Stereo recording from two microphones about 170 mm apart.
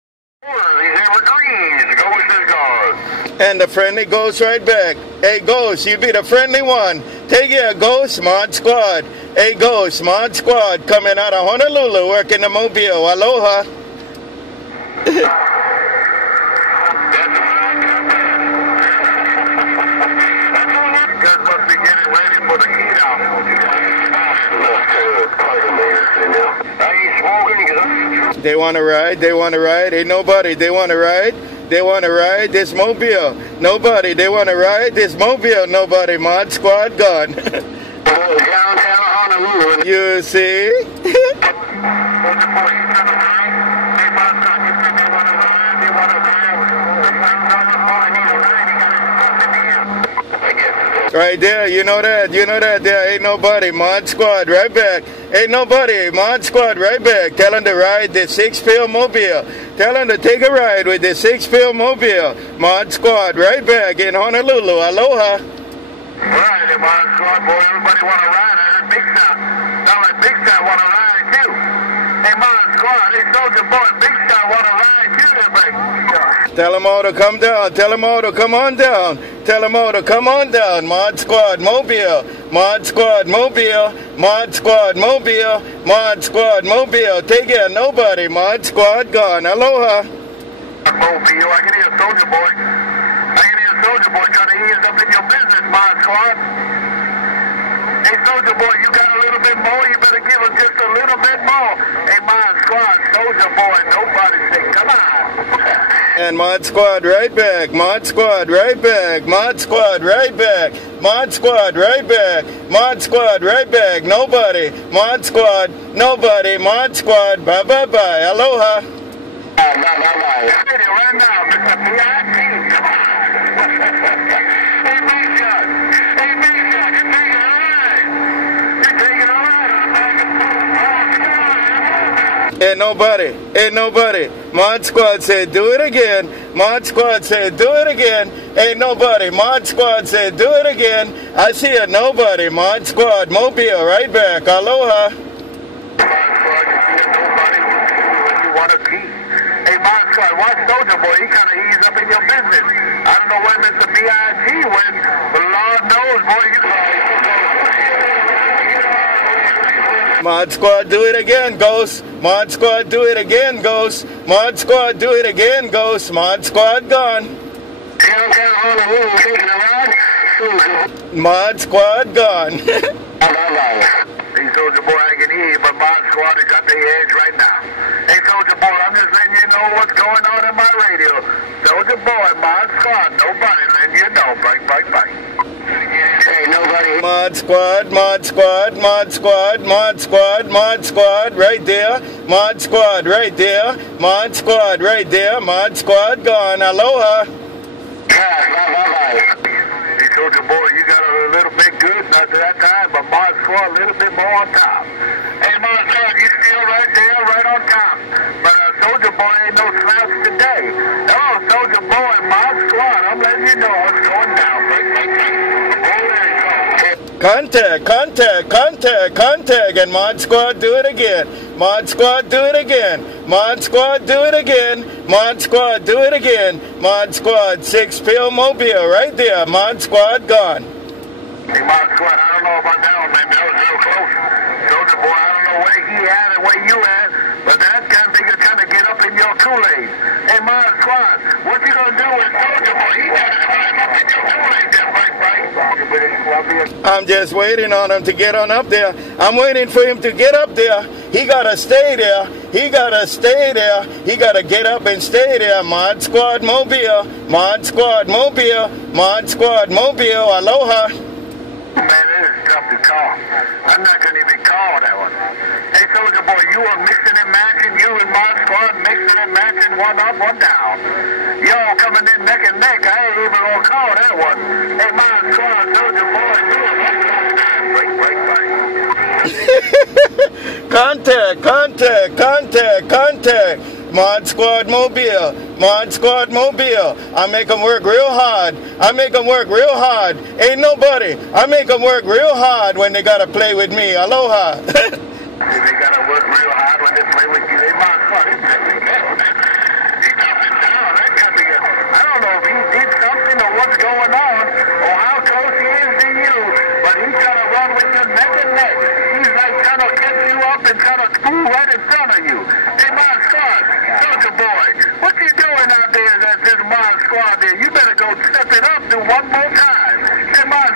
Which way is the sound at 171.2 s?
20° left (ahead or behind).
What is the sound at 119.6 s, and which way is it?
Radio, 50° left (ahead or behind).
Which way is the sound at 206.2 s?
50° left (ahead or behind).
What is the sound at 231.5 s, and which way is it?
Speech, 45° left (ahead or behind).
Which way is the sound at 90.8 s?
45° left (ahead or behind).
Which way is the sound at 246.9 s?
20° left (ahead or behind).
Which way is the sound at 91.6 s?
45° left (ahead or behind).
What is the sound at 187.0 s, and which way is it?
Speech, 20° left (ahead or behind).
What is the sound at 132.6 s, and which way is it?
A man's voice, 15° left (ahead or behind).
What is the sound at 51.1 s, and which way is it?
Speech, 15° left (ahead or behind).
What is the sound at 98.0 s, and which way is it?
A man's voice, 45° left (ahead or behind).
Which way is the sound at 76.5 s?
15° left (ahead or behind).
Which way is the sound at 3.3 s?
20° left (ahead or behind).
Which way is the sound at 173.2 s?
50° left (ahead or behind).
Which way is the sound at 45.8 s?
45° left (ahead or behind).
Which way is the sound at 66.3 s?
45° left (ahead or behind).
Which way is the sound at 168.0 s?
50° left (ahead or behind).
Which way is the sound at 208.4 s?
45° left (ahead or behind).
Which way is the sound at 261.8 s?
45° left (ahead or behind).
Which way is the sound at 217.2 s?
20° left (ahead or behind).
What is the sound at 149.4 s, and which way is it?
A man's voice, 45° left (ahead or behind).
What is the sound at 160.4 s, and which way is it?
Speech, 15° left (ahead or behind).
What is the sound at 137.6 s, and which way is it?
A man's voice, 20° left (ahead or behind).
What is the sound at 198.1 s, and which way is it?
Speech, 50° left (ahead or behind).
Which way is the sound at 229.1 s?
20° left (ahead or behind).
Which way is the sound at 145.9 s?
50° left (ahead or behind).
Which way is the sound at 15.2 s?
45° left (ahead or behind).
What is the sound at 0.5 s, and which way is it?
Radio, 45° left (ahead or behind).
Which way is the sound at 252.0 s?
20° left (ahead or behind).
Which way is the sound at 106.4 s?
15° left (ahead or behind).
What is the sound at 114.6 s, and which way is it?
Speech, 20° left (ahead or behind).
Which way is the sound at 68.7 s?
50° left (ahead or behind).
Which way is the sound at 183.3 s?
50° left (ahead or behind).